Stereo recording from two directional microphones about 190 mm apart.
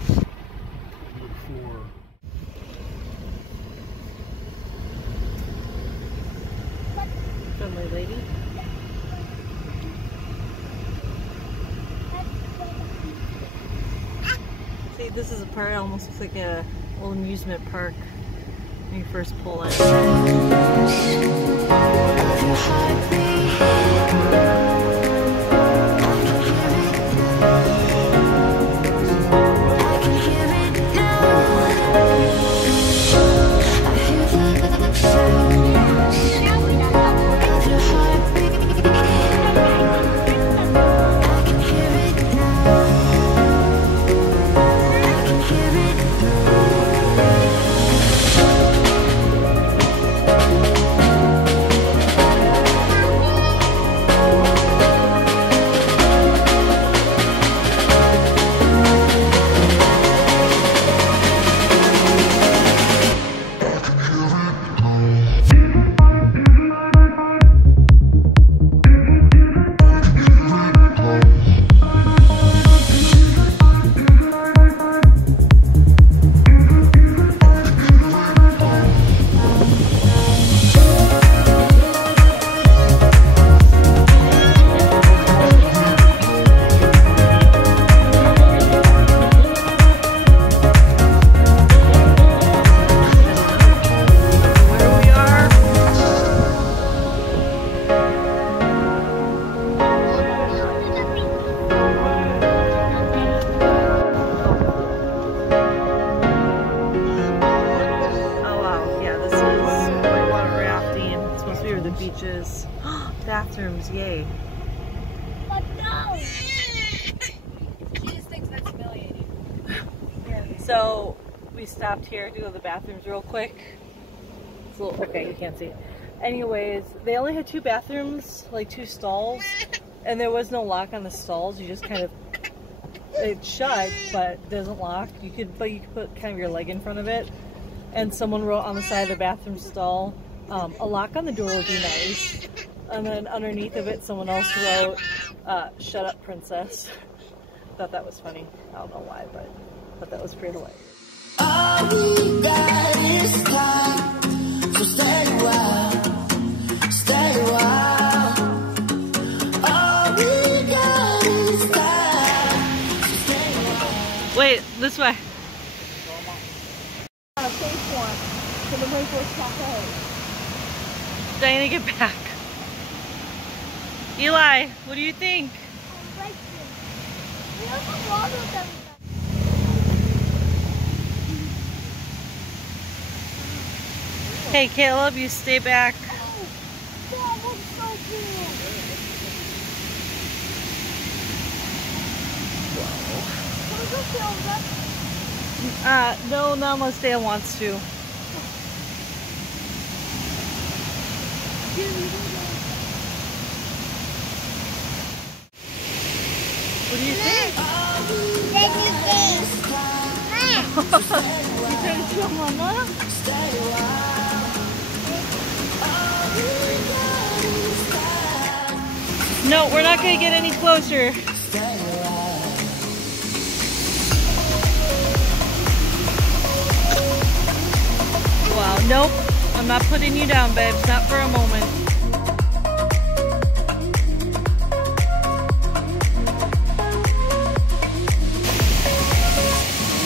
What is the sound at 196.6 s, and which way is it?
A child's voice, 10° left (ahead or behind).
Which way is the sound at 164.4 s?
Centre (ahead or behind).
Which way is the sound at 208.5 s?
10° left (ahead or behind).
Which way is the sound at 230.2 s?
Centre (ahead or behind).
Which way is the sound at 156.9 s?
25° left (ahead or behind).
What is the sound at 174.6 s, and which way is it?
Speech, centre (ahead or behind).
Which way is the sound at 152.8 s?
25° left (ahead or behind).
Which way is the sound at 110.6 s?
10° left (ahead or behind).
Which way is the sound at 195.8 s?
15° left (ahead or behind).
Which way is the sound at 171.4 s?
Centre (ahead or behind).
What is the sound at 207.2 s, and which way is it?
A child's voice, 15° left (ahead or behind).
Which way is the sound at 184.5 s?
5° left (ahead or behind).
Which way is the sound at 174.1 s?
5° left (ahead or behind).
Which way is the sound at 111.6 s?
10° left (ahead or behind).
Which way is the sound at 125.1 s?
15° left (ahead or behind).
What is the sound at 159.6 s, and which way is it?
Music, 25° left (ahead or behind).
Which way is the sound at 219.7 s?
5° left (ahead or behind).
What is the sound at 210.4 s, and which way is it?
Children playing, 5° left (ahead or behind).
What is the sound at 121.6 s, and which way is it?
Speech, 10° left (ahead or behind).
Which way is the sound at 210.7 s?
10° right (ahead or behind).